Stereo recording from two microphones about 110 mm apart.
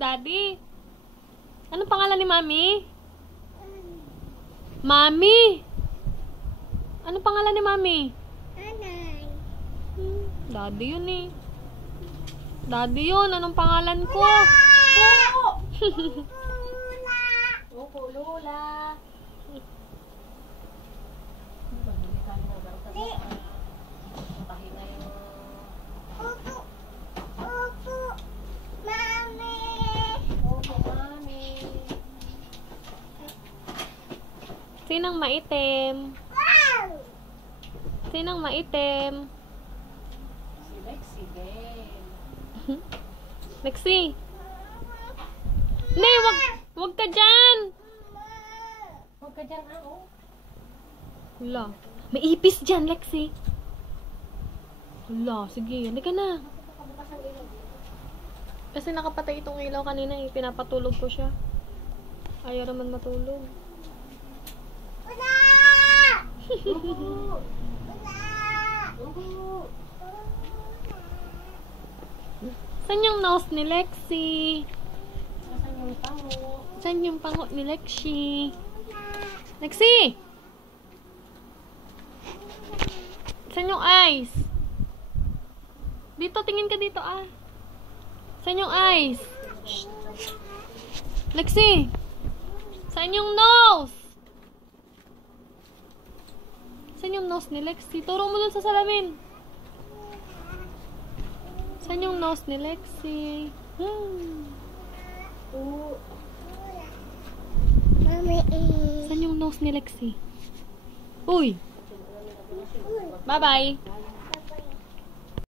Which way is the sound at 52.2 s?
50° left (ahead or behind).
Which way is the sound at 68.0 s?
30° left (ahead or behind).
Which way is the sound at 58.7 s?
Centre (ahead or behind).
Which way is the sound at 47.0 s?
50° left (ahead or behind).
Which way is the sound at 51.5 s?
5° right (ahead or behind).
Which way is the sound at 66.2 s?
50° left (ahead or behind).